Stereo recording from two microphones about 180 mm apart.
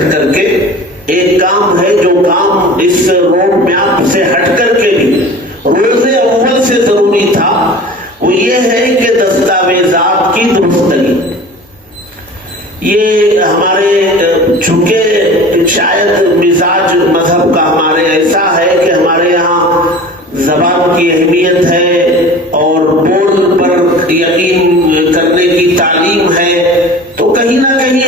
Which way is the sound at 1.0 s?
50° right (ahead or behind).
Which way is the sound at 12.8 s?
50° right (ahead or behind).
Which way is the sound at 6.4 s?
50° right (ahead or behind).